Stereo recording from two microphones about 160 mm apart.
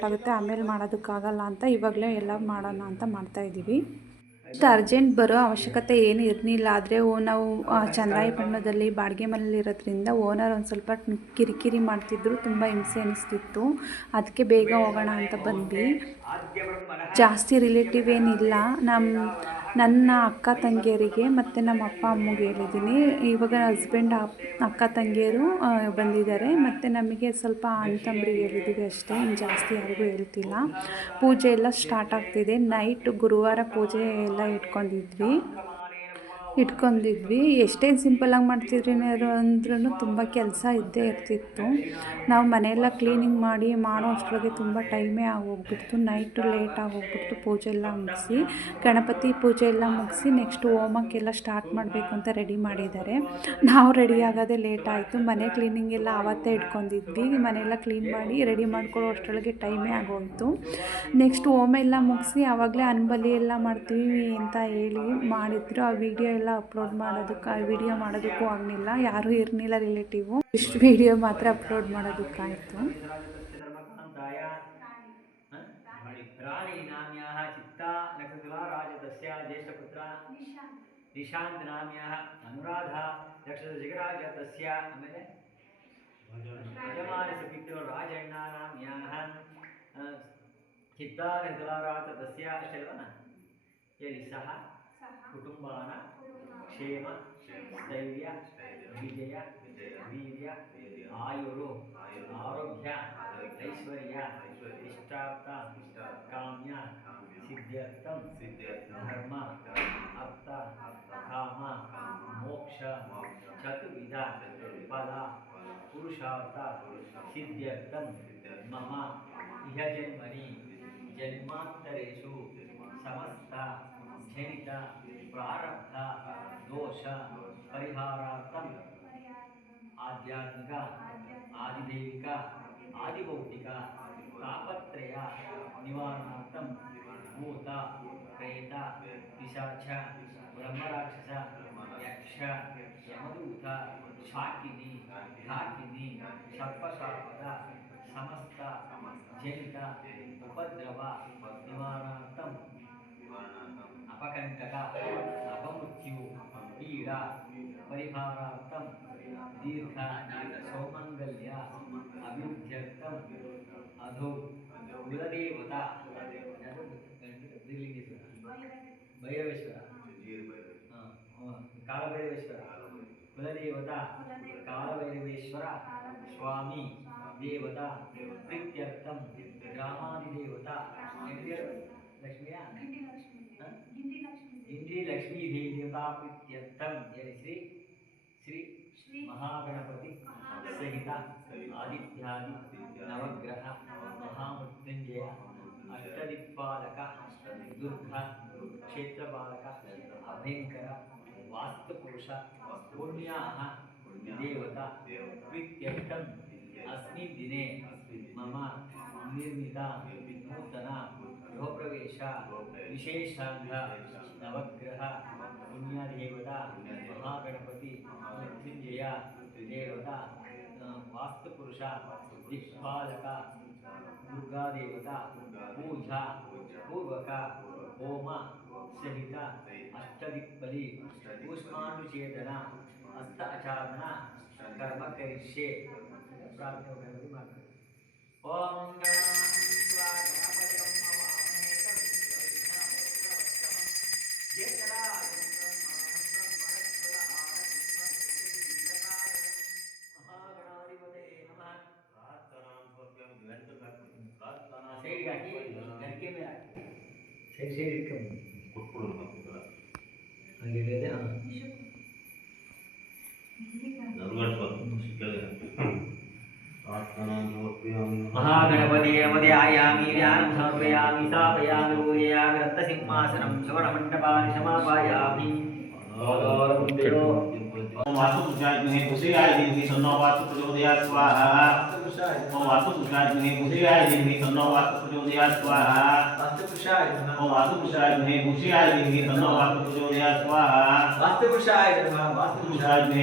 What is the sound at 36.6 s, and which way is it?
A woman's voice, 15° right (ahead or behind).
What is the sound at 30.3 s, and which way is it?
A woman's voice, 15° right (ahead or behind).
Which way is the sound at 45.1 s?
15° right (ahead or behind).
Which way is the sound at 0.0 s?
15° right (ahead or behind).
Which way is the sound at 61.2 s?
15° right (ahead or behind).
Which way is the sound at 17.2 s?
15° right (ahead or behind).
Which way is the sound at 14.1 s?
15° right (ahead or behind).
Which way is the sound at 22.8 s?
15° right (ahead or behind).